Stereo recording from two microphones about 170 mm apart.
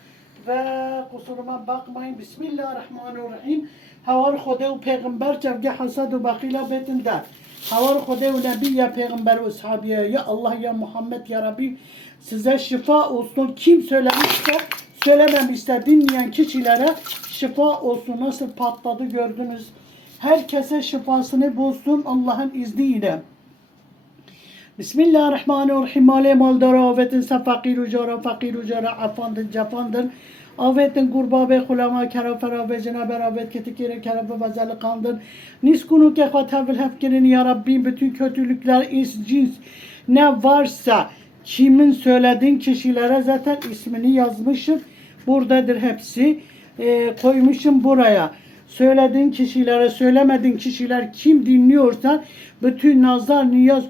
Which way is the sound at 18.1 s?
40° right (ahead or behind).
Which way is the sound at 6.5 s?
40° right (ahead or behind).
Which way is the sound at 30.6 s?
10° right (ahead or behind).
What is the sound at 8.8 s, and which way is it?
A man's voice, 30° right (ahead or behind).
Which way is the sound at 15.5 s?
30° right (ahead or behind).